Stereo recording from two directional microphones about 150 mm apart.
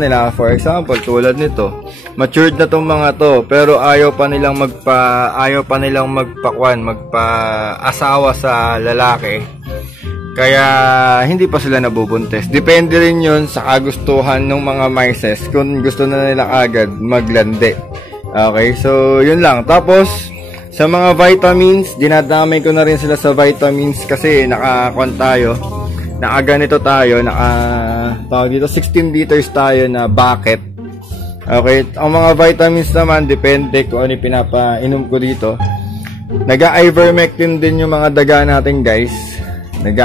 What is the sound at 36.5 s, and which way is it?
Speech, 15° left (ahead or behind).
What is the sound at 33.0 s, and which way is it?
Speech, 10° left (ahead or behind).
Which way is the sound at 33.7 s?
35° left (ahead or behind).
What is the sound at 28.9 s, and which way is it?
Speech, 25° left (ahead or behind).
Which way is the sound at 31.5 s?
15° left (ahead or behind).